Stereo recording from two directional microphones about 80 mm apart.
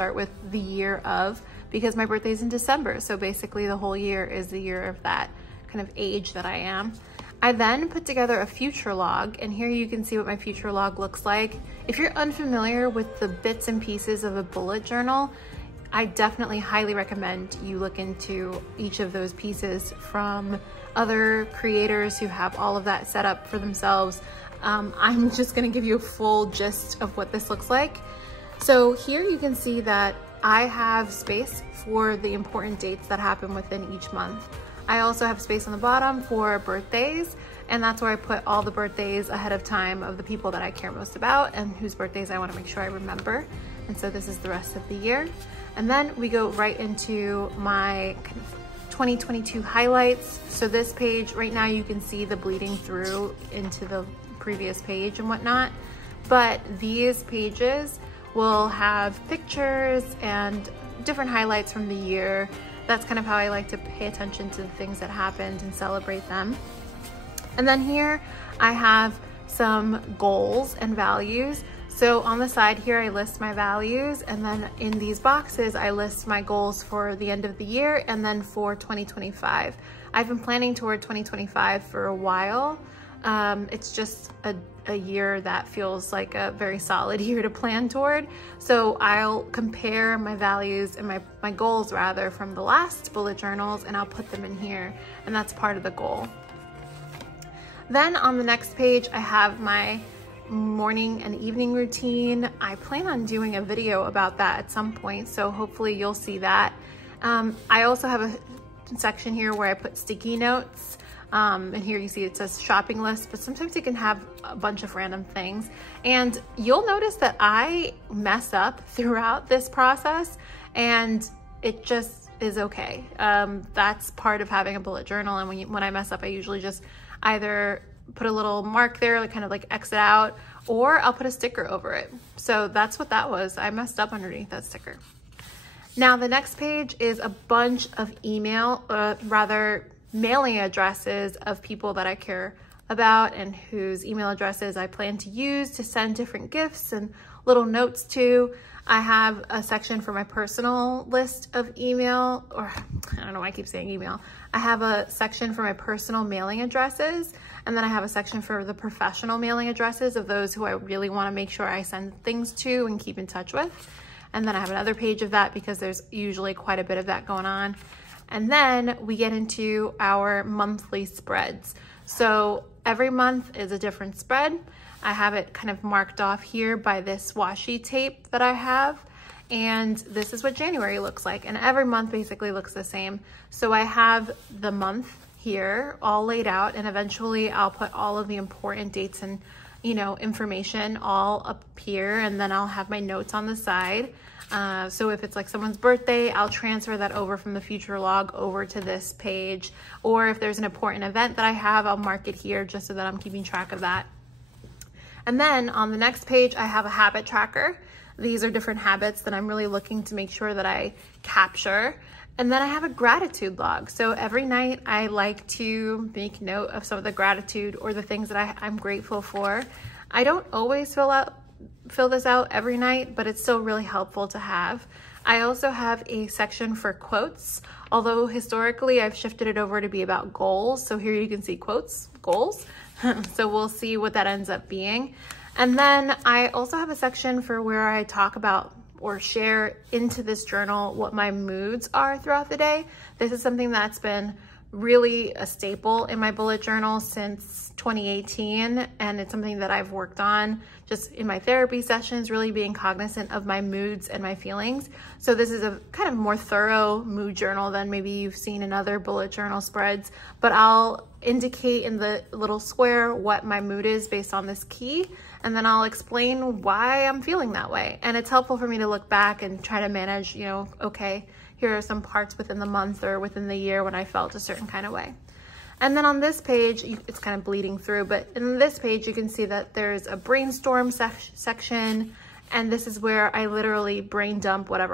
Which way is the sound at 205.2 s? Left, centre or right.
Right.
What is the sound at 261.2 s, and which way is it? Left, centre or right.
A woman's voice, right.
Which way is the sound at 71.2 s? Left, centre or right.
Right.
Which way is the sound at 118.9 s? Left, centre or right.
Right.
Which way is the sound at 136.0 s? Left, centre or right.
Right.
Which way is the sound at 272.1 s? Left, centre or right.
Right.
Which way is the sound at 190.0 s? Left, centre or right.
Centre.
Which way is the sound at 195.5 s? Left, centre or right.
Centre.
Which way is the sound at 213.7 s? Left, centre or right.
Right.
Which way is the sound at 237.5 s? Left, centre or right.
Right.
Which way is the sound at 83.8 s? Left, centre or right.
Right.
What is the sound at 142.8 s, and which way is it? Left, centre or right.
A woman's voice, centre.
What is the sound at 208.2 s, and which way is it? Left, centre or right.
A woman's voice, right.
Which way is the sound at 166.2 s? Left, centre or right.
Right.